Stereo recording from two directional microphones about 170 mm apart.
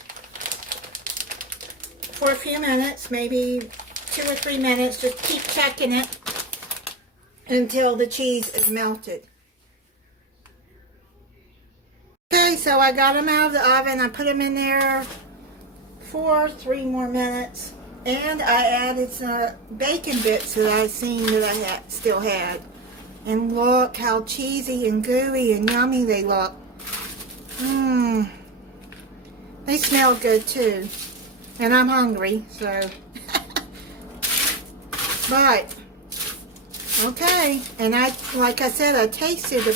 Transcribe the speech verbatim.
for a few minutes, maybe two or three minutes. Just keep checking it until the cheese is melted. Okay, so I got them out of the oven. I put them in there for three more minutes. And I added some bacon bits that I seen that I had, still had. And look how cheesy and gooey and yummy they look. Mmm. They smell good too. And I'm hungry, so. But, okay. And I, like I said, I tasted the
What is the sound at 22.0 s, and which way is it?
Speech, 65° right (ahead or behind).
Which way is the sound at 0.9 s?
50° right (ahead or behind).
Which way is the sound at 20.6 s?
80° right.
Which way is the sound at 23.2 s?
65° right (ahead or behind).